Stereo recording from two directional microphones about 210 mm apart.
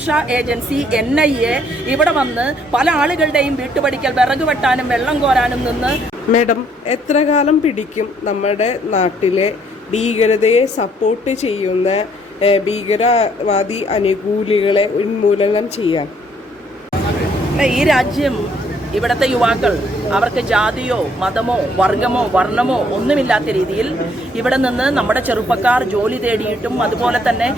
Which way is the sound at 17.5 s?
Centre (ahead or behind).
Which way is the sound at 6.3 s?
35° left (ahead or behind).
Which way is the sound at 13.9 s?
25° left (ahead or behind).